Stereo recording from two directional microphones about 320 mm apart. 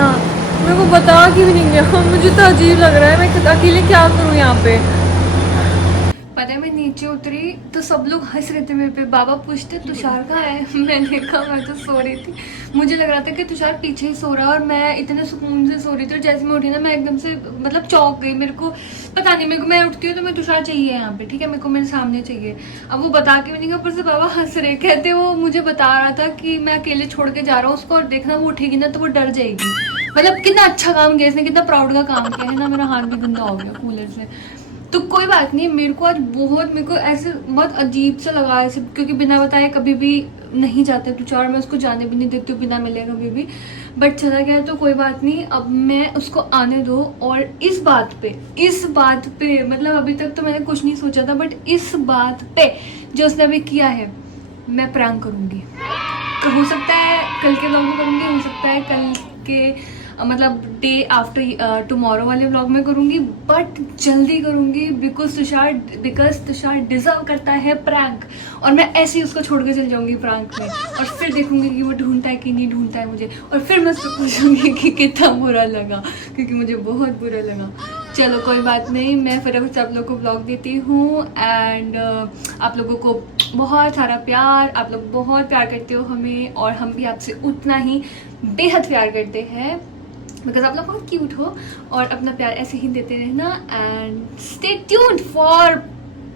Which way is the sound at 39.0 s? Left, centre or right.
Right.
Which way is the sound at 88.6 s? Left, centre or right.
Right.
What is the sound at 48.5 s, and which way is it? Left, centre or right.
A woman's voice, right.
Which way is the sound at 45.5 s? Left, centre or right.
Right.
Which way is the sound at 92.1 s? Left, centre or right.
Right.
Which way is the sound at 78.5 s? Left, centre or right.
Right.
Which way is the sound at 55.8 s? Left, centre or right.
Centre.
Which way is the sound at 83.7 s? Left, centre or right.
Right.